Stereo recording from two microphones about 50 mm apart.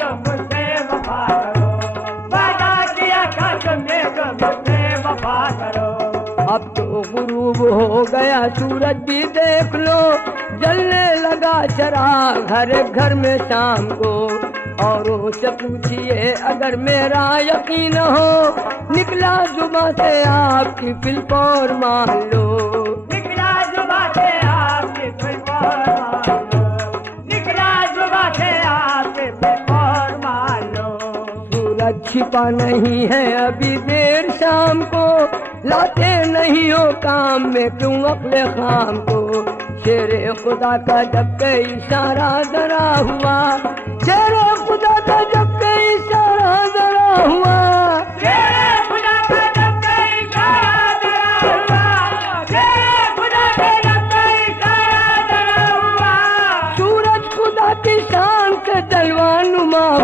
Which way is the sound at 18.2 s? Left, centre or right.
Left.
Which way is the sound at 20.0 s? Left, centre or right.
Left.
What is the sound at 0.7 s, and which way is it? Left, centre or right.
Music, left.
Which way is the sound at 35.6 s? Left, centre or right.
Left.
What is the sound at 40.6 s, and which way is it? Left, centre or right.
Music, left.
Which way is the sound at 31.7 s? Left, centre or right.
Left.